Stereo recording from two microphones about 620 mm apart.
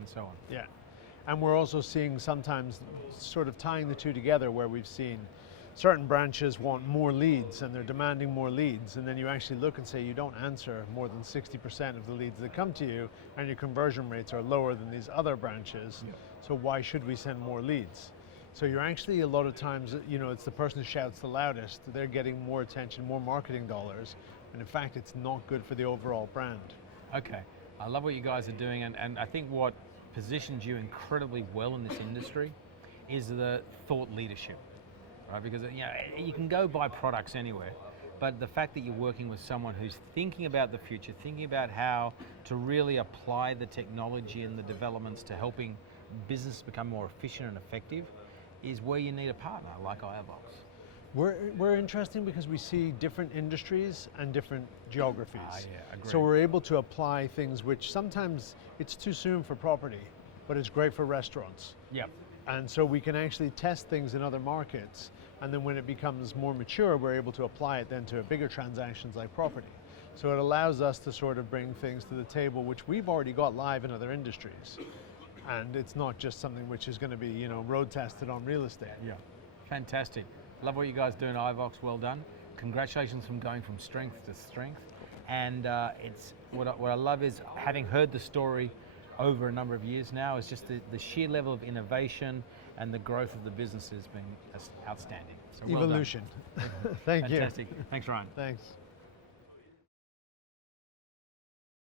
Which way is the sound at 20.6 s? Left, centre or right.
Left.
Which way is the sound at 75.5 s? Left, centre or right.
Left.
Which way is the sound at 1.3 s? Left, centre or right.
Left.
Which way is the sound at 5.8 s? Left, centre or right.
Left.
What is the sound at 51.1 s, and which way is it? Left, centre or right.
A man's voice, left.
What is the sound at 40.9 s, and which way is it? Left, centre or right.
Speech, right.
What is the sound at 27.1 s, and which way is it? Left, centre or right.
A man's voice, right.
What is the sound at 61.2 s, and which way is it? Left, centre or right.
Speech, left.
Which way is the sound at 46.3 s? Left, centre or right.
Right.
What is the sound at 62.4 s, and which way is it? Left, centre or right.
Speech, left.